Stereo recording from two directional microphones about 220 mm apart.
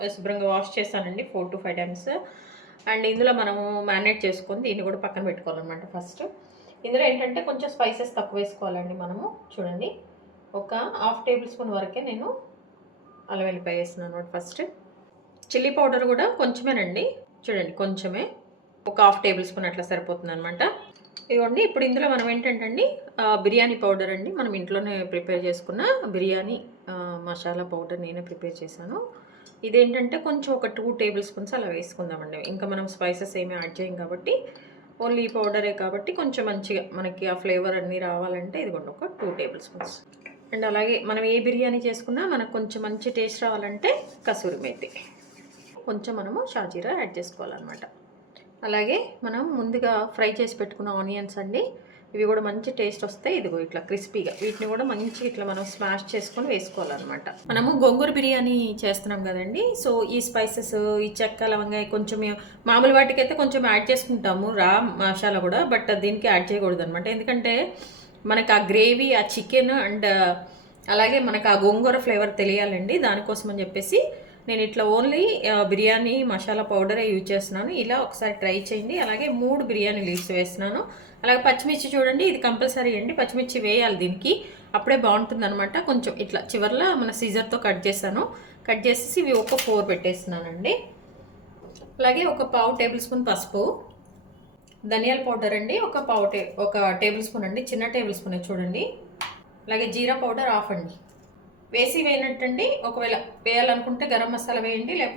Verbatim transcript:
శుభ్రంగా వాష్ చేశానండి four to five times. And ఇందులో మనము మ్యారినేట్ చేసుకొని దీన్ని కూడా పక్కన పెట్టుకోవాలన్నమాట. ఫస్ట్ ఇందులో ఏంటంటే కొంచెం స్పైసెస్ తక్కువ వేసుకోవాలండి మనము. చూడండి, ఒక హాఫ్ టేబుల్ స్పూన్ వరకే నేను అల్లం వెల్లిపాయ వేస్తున్నాను అనమాట. ఫస్ట్ చిల్లీ పౌడర్ కూడా కొంచెమేనండి, చూడండి కొంచెమే, ఒక హాఫ్ టేబుల్ స్పూన్ అట్లా సరిపోతుంది అనమాట. ఇదిగోండి, ఇప్పుడు ఇందులో మనం ఏంటంటే అండి బిర్యానీ పౌడర్ అండి, మనం ఇంట్లోనే ప్రిపేర్ చేసుకున్న బిర్యానీ మసాలా పౌడర్ నేనే ప్రిపేర్ చేశాను. ఇదేంటంటే కొంచెం ఒక టూ టేబుల్ స్పూన్స్ అలా వేసుకుందామండి. ఇంకా మనం స్పైసెస్ ఏమీ యాడ్ చేయం కాబట్టి, ఓన్లీ పౌడరే కాబట్టి కొంచెం మంచిగా మనకి ఆ ఫ్లేవర్ అన్నీ రావాలంటే ఇదిగోండి ఒక టూ టేబుల్ స్పూన్స్. అండ్ అలాగే మనం ఏ బిర్యానీ చేసుకున్నా మనకు కొంచెం మంచి టేస్ట్ రావాలంటే కసూరి మేతి కొంచెం మనము షాజీరా యాడ్ చేసుకోవాలన్నమాట. అలాగే మనం ముందుగా ఫ్రై చేసి పెట్టుకున్న ఆనియన్స్ అండి, ఇవి కూడా మంచి టేస్ట్ వస్తాయి. ఇదిగో ఇట్లా క్రిస్పీగా వీటిని కూడా మంచి ఇట్లా మనం స్మాష్ చేసుకొని వేసుకోవాలన్నమాట. మనము గోంగూర బిర్యానీ చేస్తున్నాం కదండి, సో ఈ స్పైసెస్, ఈ చెక్క లవంగాయ కొంచెం మామూలు వాటికైతే కొంచెం యాడ్ చేసుకుంటాము రా మసాలా కూడా, బట్ దీనికి యాడ్ చేయకూడదు అనమాట. ఎందుకంటే మనకు ఆ గ్రేవీ, ఆ చికెన్ అండ్ అలాగే మనకు ఆ గోంగూర ఫ్లేవర్ తెలియాలండి. దానికోసం అని చెప్పేసి నేను ఇట్లా ఓన్లీ బిర్యానీ మసాలా పౌడరే యూజ్ చేస్తున్నాను. ఇలా ఒకసారి ట్రై చేయండి. అలాగే మూడు బిర్యానీ లీవ్స్ వేస్తున్నాను. అలాగే పచ్చిమిర్చి చూడండి, ఇది కంపల్సరీ అండి, పచ్చిమిర్చి వేయాలి దీనికి, అప్పుడే బాగుంటుంది అనమాట. కొంచెం ఇట్లా చివర్లో మన సీజర్తో కట్ చేశాను, కట్ చేసేసి ఇవి ఒక ఫోర్ పెట్టేస్తున్నానండి. అలాగే ఒక పావు టేబుల్ స్పూన్ పసుపు, ధనియాల పౌడర్ అండి ఒక పావు టే ఒక టేబుల్ స్పూన్ అండి, చిన్న టేబుల్ స్పూన్ చూడండి. అలాగే జీరా పౌడర్ హాఫ్ అండి వేసి వేయనట్టండి. ఒకవేళ వేయాలనుకుంటే గరం మసాలా వేయండి, లేకపోతే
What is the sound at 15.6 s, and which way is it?
A woman's voice, 45° right (ahead or behind).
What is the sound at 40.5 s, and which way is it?
A woman's voice, 50° right (ahead or behind).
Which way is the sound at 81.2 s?
45° right (ahead or behind).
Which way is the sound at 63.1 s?
45° right (ahead or behind).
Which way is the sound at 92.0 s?
45° right (ahead or behind).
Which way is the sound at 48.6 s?
50° right (ahead or behind).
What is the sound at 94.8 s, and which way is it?
A woman's voice, 35° right (ahead or behind).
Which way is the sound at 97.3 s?
45° right (ahead or behind).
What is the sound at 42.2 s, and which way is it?
A woman's voice, 50° right (ahead or behind).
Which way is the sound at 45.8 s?
50° right (ahead or behind).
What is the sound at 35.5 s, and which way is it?
A woman's voice, 50° right (ahead or behind).